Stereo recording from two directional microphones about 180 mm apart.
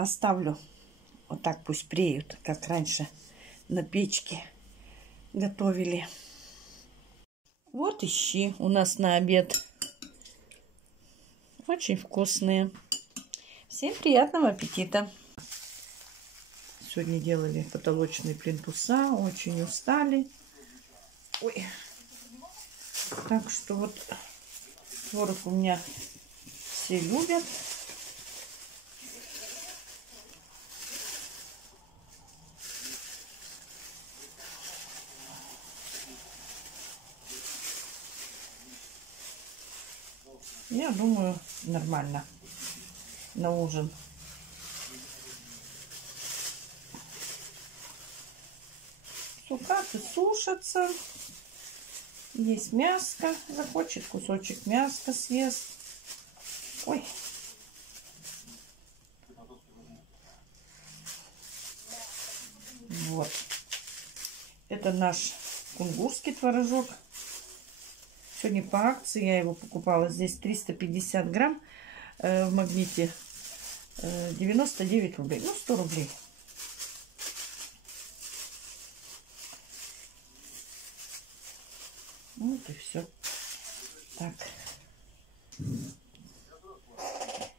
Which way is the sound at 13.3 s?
40° right (ahead or behind).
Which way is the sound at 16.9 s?
70° right (ahead or behind).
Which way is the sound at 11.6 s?
40° right (ahead or behind).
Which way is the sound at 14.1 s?
15° right (ahead or behind).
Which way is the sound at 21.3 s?
20° right (ahead or behind).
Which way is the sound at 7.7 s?
25° right (ahead or behind).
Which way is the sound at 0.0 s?
30° right (ahead or behind).